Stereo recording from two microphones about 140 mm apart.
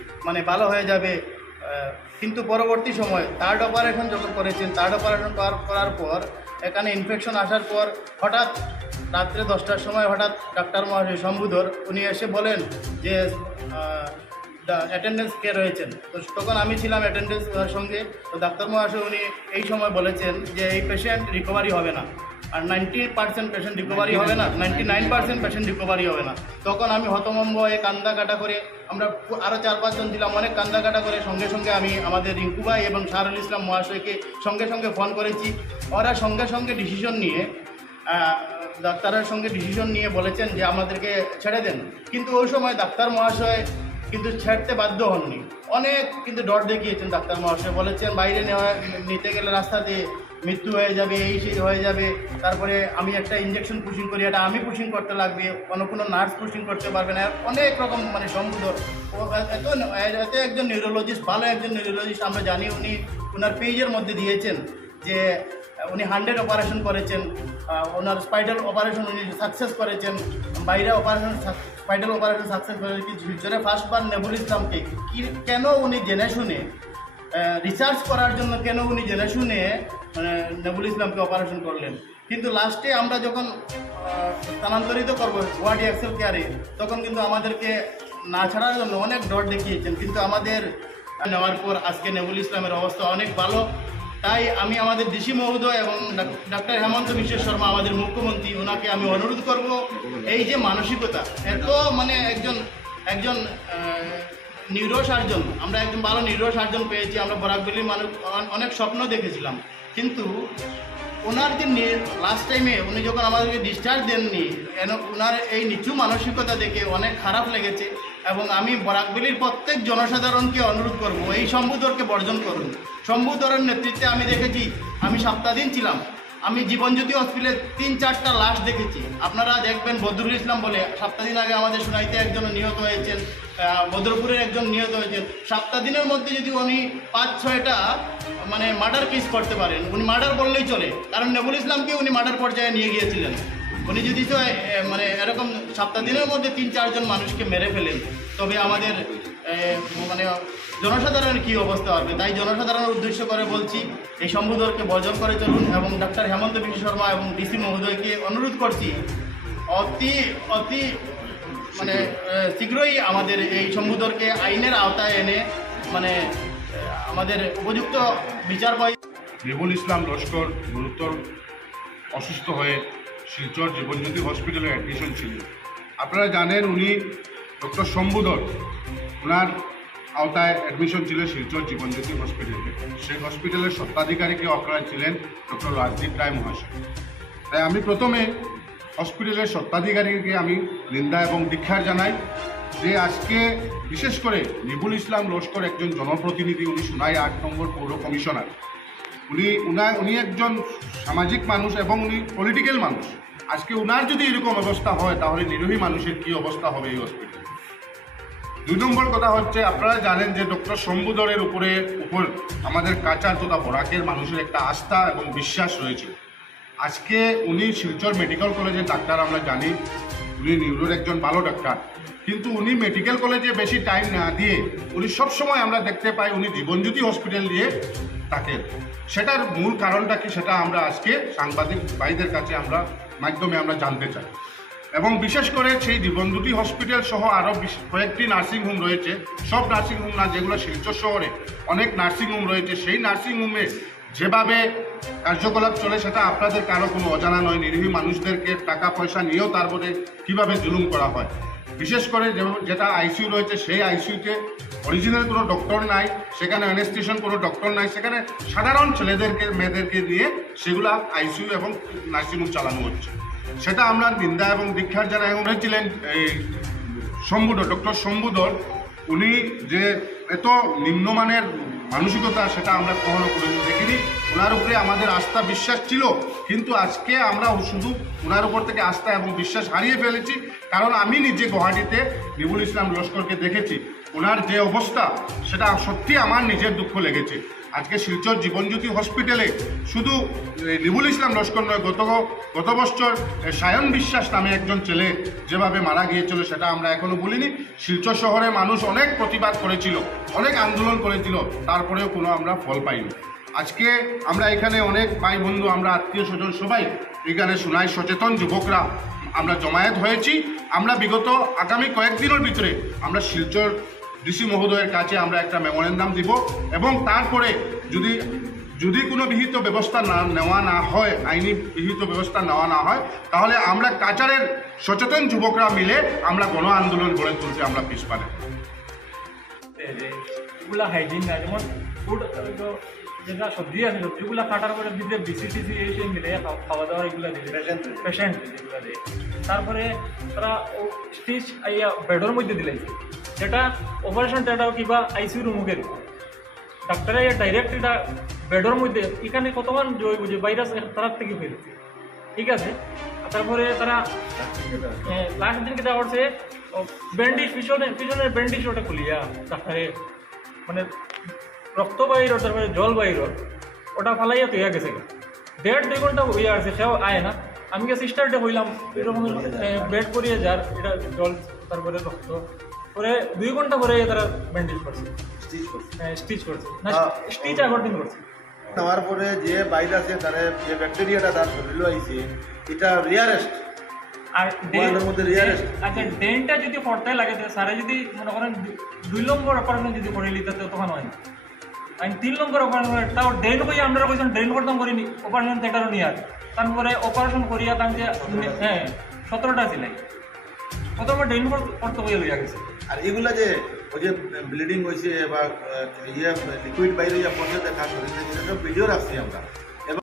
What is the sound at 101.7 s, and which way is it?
A man's voice, 5° left (ahead or behind).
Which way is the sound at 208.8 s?
Centre (ahead or behind).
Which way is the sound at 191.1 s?
10° right (ahead or behind).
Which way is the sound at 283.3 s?
10° right (ahead or behind).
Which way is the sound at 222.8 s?
5° right (ahead or behind).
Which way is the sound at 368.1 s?
Centre (ahead or behind).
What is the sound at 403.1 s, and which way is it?
A man's voice, 20° right (ahead or behind).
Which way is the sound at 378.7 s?
15° right (ahead or behind).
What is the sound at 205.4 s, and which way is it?
Speech, 5° left (ahead or behind).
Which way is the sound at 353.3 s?
5° right (ahead or behind).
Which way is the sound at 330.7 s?
20° right (ahead or behind).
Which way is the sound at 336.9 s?
20° right (ahead or behind).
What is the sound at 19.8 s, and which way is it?
A man's voice, 15° left (ahead or behind).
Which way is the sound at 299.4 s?
Centre (ahead or behind).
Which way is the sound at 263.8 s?
Centre (ahead or behind).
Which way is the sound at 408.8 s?
20° right (ahead or behind).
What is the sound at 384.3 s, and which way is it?
A man's voice, centre (ahead or behind).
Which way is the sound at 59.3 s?
15° left (ahead or behind).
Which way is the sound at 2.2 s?
Centre (ahead or behind).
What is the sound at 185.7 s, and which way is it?
Speech, centre (ahead or behind).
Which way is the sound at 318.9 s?
10° right (ahead or behind).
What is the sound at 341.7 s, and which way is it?
Speech, 20° right (ahead or behind).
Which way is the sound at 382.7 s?
15° right (ahead or behind).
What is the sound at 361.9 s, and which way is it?
A man's voice, centre (ahead or behind).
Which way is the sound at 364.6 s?
5° right (ahead or behind).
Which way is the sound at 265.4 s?
10° left (ahead or behind).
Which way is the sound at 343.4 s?
Centre (ahead or behind).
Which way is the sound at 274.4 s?
Centre (ahead or behind).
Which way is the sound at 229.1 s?
Centre (ahead or behind).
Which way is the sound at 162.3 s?
35° left (ahead or behind).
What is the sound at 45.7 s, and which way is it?
A man's voice, 15° left (ahead or behind).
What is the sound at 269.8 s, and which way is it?
A man's voice, 10° right (ahead or behind).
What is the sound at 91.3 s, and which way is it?
A man's voice, 10° left (ahead or behind).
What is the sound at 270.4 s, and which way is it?
Speech, 15° left (ahead or behind).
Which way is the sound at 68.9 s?
10° left (ahead or behind).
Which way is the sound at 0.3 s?
Centre (ahead or behind).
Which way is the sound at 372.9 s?
Centre (ahead or behind).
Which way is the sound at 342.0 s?
5° right (ahead or behind).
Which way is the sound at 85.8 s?
15° left (ahead or behind).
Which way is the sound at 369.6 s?
Centre (ahead or behind).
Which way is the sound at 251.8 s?
5° right (ahead or behind).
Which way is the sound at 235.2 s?
Centre (ahead or behind).